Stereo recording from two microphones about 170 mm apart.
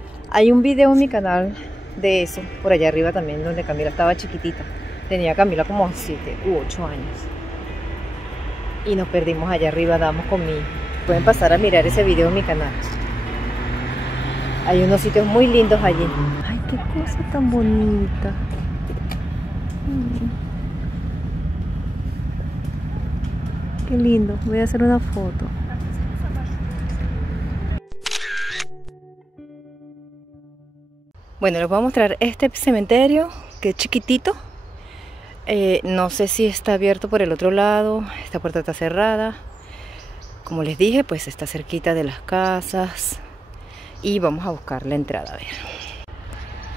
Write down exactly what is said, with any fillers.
Hay un video en mi canal de eso, por allá arriba también, donde Camila estaba chiquitita. Tenía Camila como siete u ocho años. Y nos perdimos allá arriba, damos con mi hijo. Pueden pasar a mirar ese video en mi canal. Hay unos sitios muy lindos allí. Ay, qué cosa tan bonita. Qué lindo. Voy a hacer una foto. Bueno, les voy a mostrar este cementerio que es chiquitito. Eh, no sé si está abierto por el otro lado. Esta puerta está cerrada. Como les dije, pues está cerquita de las casas. Y vamos a buscar la entrada, a ver.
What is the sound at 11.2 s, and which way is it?
Speech, 5° left (ahead or behind).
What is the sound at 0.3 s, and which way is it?
Speech, 5° right (ahead or behind).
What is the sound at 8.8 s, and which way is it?
Speech, 5° right (ahead or behind).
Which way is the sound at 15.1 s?
10° left (ahead or behind).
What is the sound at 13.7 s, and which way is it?
Vehicle, 90° left.